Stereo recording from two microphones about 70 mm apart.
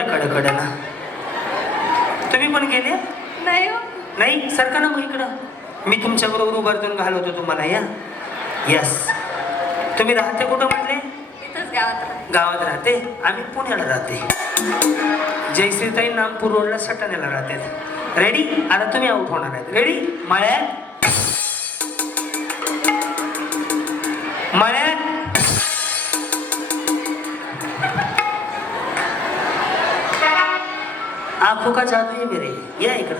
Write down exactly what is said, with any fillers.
कडकडे ना. तुम्ही पण गेले नाही? नाही सरका ना मग इकडं. मी तुमच्या बरोबर उभारतून घालवतो तुम्हाला. या यस. तुम्ही राहते कुठं म्हटले? इथंच गावात. गावात राहते. आम्ही पुण्याला राहते. जयश्रीताई नागपूर रोडला सटाण्याला राहतात. रेडी? आता तुम्ही आउट होणार आहेत. रेडी? मळ्यात मळ्यात आंखों का जादू है मेरे. या इकडं.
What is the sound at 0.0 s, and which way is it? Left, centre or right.
A man's voice, centre.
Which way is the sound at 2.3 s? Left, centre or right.
Left.